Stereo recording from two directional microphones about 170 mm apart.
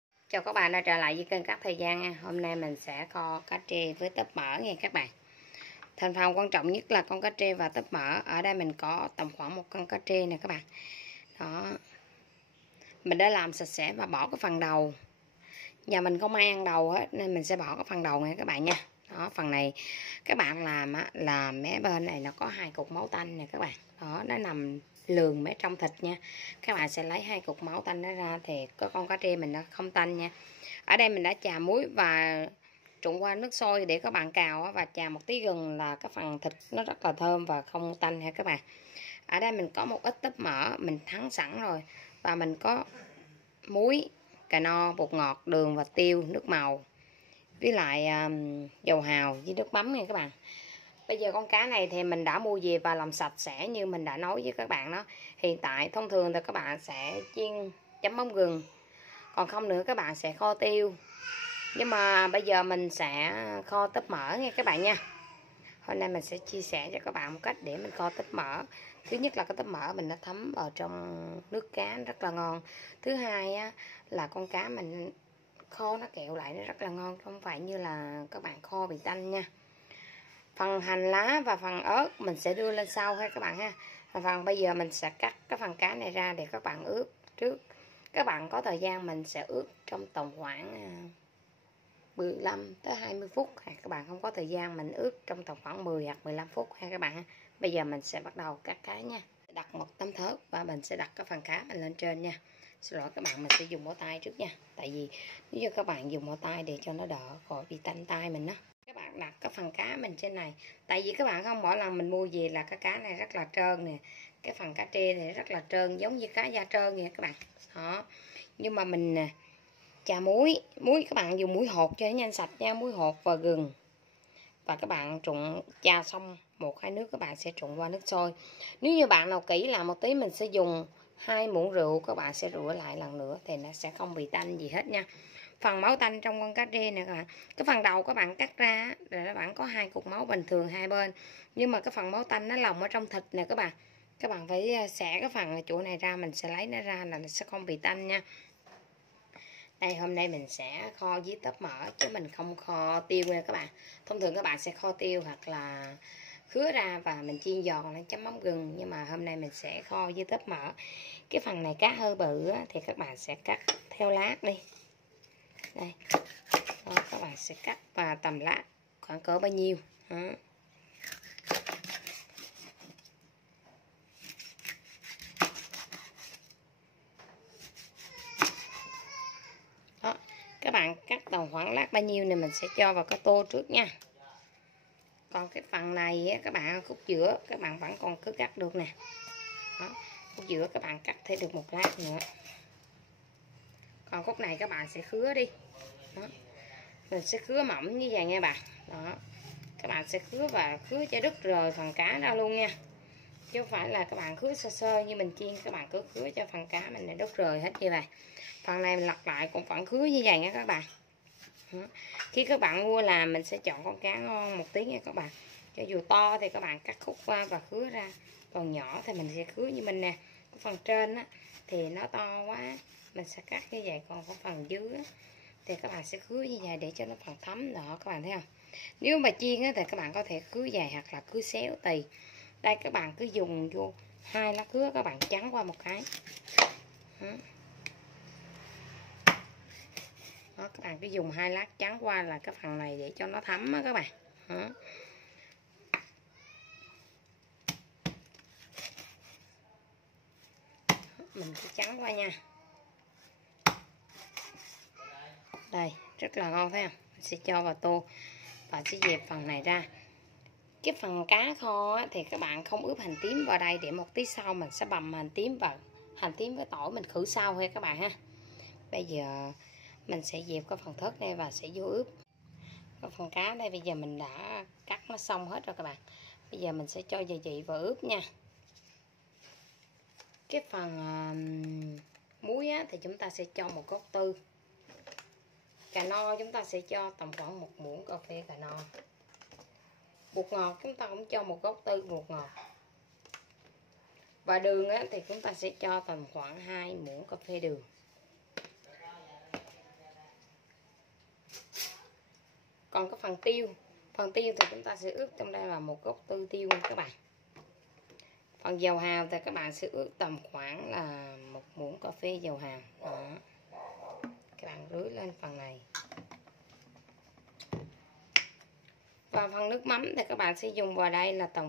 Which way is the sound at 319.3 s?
80° left.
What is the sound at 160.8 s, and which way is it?
A woman's voice, 75° left (ahead or behind).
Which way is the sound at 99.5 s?
45° left (ahead or behind).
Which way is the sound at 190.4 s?
90° left.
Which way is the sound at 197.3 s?
90° left.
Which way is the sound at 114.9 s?
90° left.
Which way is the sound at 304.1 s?
80° left.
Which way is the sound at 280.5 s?
85° left.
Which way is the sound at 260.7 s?
35° left (ahead or behind).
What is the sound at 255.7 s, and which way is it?
A woman's voice, 80° left.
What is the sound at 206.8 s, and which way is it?
A woman's voice, 85° left.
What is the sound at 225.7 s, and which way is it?
Speech, 90° left.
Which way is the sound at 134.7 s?
75° left (ahead or behind).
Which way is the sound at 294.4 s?
80° left.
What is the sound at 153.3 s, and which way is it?
A woman's voice, 90° left.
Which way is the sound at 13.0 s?
50° left (ahead or behind).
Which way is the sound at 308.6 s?
75° left (ahead or behind).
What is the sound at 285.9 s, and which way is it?
Speech, 75° left (ahead or behind).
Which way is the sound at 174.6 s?
10° left (ahead or behind).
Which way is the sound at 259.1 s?
70° left (ahead or behind).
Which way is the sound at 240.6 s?
90° left.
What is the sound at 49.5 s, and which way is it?
A woman's voice, 30° left (ahead or behind).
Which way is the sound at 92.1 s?
20° left (ahead or behind).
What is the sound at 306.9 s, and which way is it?
A woman's voice, 75° left (ahead or behind).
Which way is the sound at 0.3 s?
5° left (ahead or behind).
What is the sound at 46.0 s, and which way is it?
Speech, 60° left (ahead or behind).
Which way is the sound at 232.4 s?
90° left.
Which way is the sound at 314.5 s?
65° left (ahead or behind).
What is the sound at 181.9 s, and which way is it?
A woman's voice, 60° left (ahead or behind).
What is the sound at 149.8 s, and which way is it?
Speech, 85° left.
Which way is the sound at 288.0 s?
65° left (ahead or behind).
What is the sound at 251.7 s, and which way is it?
A woman's voice, 90° left.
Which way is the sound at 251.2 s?
90° left.